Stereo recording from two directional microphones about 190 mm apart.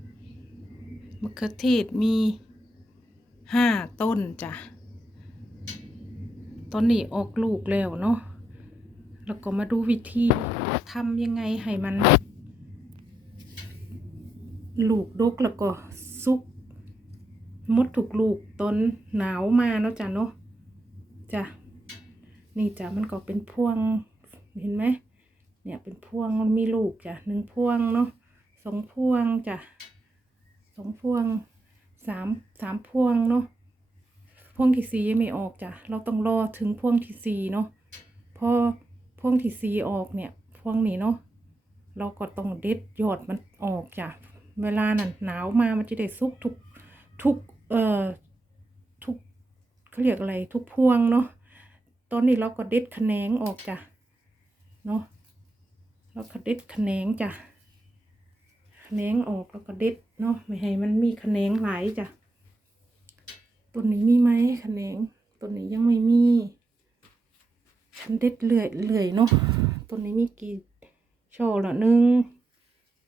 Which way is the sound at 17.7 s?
5° right (ahead or behind).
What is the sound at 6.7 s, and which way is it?
Speech, 5° right (ahead or behind).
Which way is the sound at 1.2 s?
5° right (ahead or behind).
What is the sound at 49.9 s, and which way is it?
Speech, 10° right (ahead or behind).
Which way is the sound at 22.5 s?
10° right (ahead or behind).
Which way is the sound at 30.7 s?
15° right (ahead or behind).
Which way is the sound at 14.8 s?
20° right (ahead or behind).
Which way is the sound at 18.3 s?
5° right (ahead or behind).